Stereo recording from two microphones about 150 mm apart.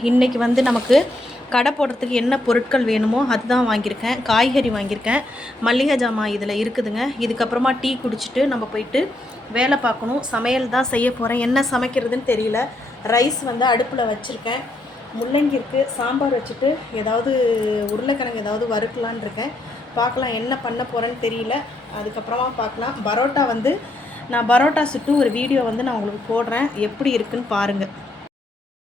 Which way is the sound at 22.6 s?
35° left (ahead or behind).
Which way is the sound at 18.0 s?
30° left (ahead or behind).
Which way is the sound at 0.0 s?
Centre (ahead or behind).